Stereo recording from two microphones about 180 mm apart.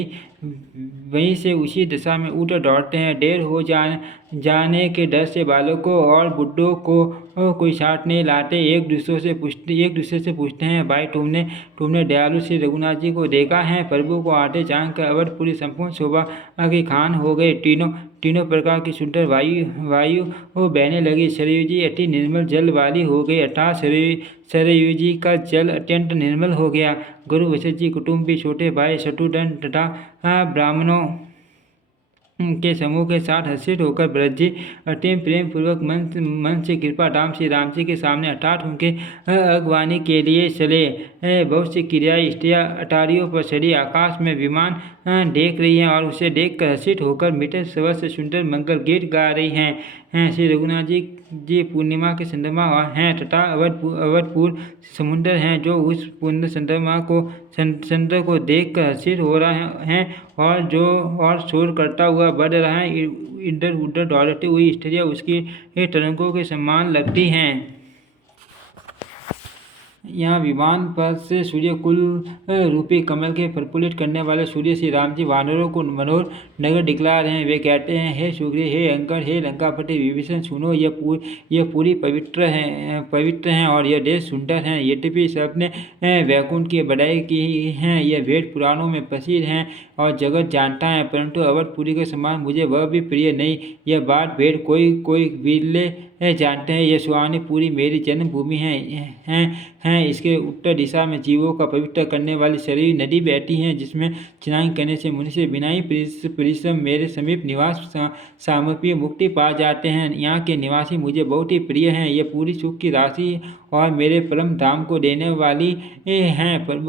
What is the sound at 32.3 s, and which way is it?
A man's voice, 40° right (ahead or behind).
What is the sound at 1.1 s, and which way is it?
Speech, 40° right (ahead or behind).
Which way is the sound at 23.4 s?
40° right (ahead or behind).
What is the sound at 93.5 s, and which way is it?
Speech, 35° right (ahead or behind).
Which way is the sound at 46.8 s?
45° right (ahead or behind).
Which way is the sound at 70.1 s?
40° right (ahead or behind).